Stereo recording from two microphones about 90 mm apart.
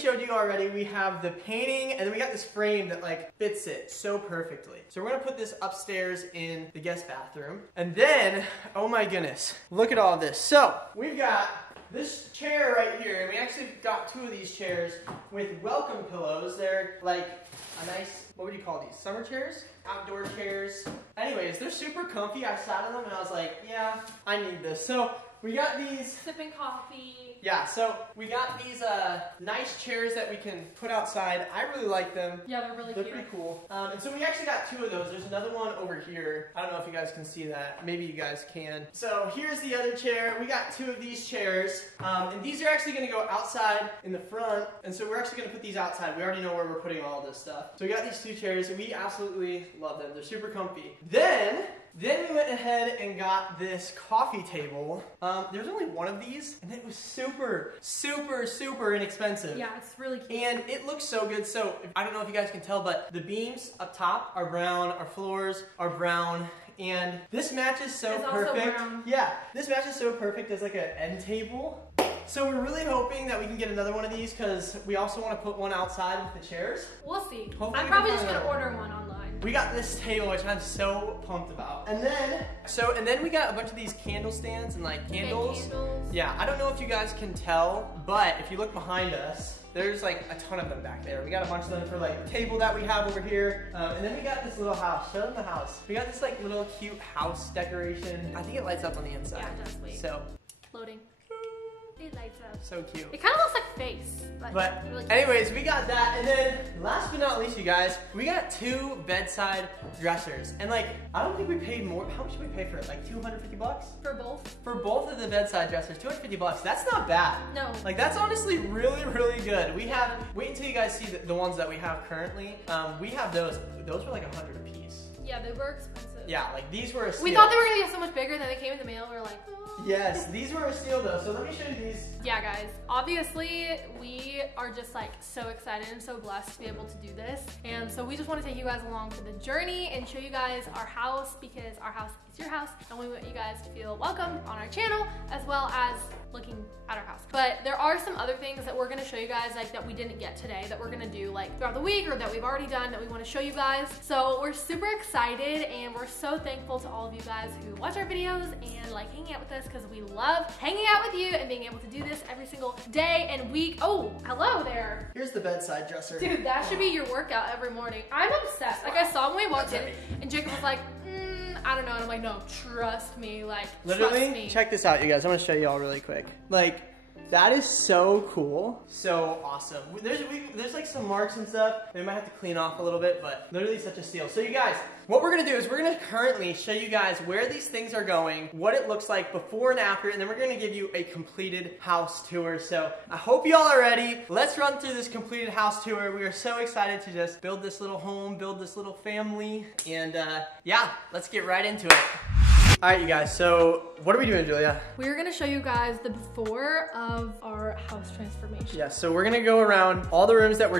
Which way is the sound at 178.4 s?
55° left (ahead or behind).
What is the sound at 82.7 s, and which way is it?
Speech, 15° right (ahead or behind).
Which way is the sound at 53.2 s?
5° right (ahead or behind).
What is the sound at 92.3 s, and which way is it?
Speech, 15° right (ahead or behind).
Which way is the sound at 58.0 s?
10° right (ahead or behind).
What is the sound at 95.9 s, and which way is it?
Music, 20° right (ahead or behind).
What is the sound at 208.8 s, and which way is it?
A woman's voice, 15° right (ahead or behind).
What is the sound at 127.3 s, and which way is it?
Speech, 5° left (ahead or behind).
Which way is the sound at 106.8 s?
20° right (ahead or behind).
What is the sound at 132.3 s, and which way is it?
Speech, centre (ahead or behind).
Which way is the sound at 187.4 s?
15° right (ahead or behind).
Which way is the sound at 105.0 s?
15° right (ahead or behind).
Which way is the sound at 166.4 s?
20° left (ahead or behind).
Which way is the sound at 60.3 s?
10° right (ahead or behind).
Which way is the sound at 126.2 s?
10° right (ahead or behind).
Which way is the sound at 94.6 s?
20° right (ahead or behind).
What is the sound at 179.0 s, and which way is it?
A woman's voice, 20° right (ahead or behind).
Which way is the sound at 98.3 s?
15° right (ahead or behind).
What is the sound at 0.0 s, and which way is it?
A woman's voice, 10° right (ahead or behind).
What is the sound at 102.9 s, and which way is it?
Speech, 5° left (ahead or behind).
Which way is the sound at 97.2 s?
15° right (ahead or behind).